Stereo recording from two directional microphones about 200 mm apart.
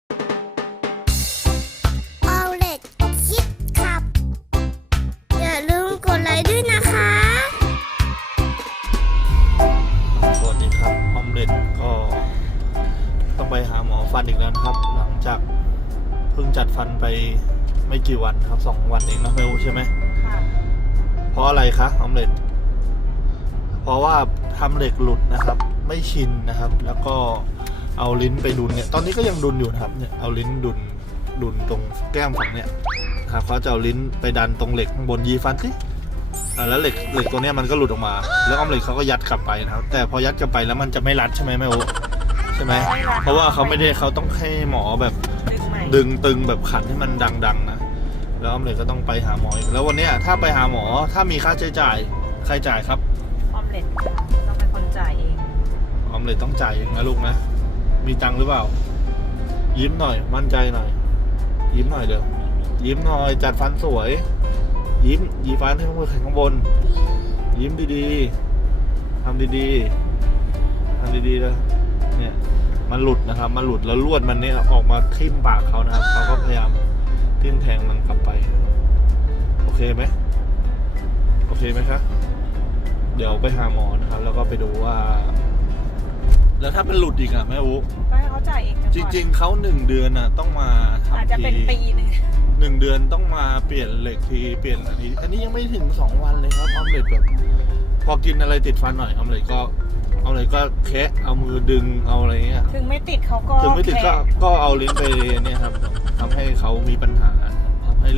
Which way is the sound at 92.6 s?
30° left (ahead or behind).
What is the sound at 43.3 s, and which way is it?
Speech, 25° left (ahead or behind).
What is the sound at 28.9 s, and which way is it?
Speech, 20° left (ahead or behind).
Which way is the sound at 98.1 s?
25° left (ahead or behind).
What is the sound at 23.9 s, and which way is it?
Speech, 20° left (ahead or behind).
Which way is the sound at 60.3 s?
30° left (ahead or behind).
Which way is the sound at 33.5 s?
20° left (ahead or behind).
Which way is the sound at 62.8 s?
25° left (ahead or behind).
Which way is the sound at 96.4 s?
Centre (ahead or behind).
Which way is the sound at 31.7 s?
20° left (ahead or behind).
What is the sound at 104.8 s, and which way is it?
Speech, centre (ahead or behind).